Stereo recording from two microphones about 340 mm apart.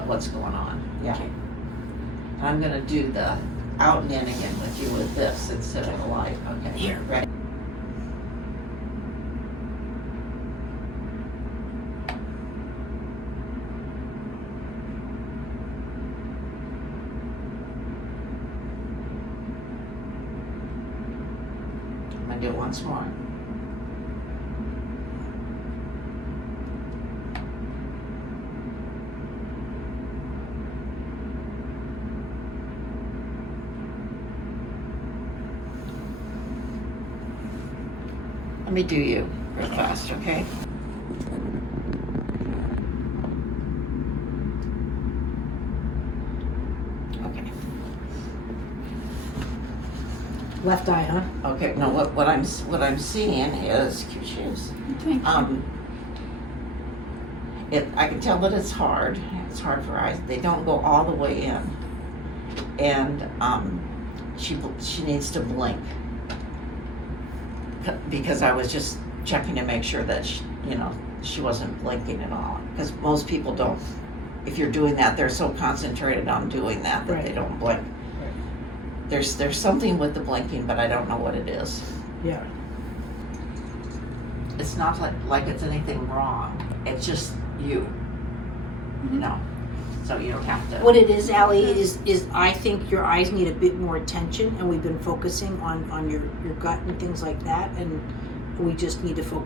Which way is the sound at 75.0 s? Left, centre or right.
Centre.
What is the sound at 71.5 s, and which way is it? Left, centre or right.
Speech, centre.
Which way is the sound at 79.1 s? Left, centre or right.
Centre.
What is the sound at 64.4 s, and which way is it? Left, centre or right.
Speech, centre.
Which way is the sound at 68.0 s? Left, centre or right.
Centre.